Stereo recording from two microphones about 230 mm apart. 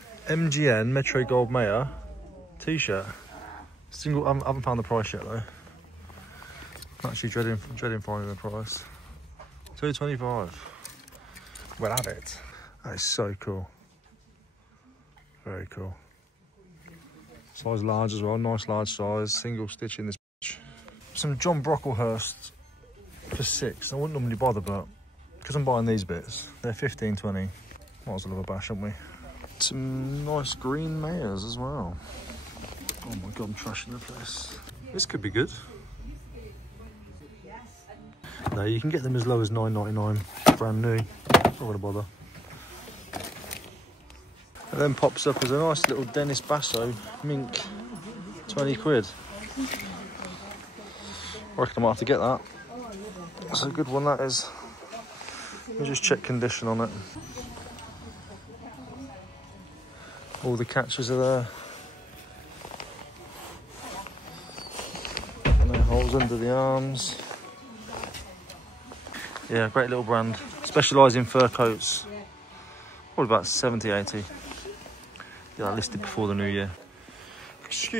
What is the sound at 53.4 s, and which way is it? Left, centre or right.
Speech, left.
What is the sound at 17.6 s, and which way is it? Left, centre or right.
Speech, left.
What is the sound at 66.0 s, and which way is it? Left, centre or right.
Speech, left.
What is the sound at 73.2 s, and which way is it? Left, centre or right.
Speech, centre.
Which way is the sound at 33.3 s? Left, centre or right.
Centre.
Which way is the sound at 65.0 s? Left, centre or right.
Left.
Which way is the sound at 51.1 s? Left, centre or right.
Left.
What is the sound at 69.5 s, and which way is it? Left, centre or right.
Speech, centre.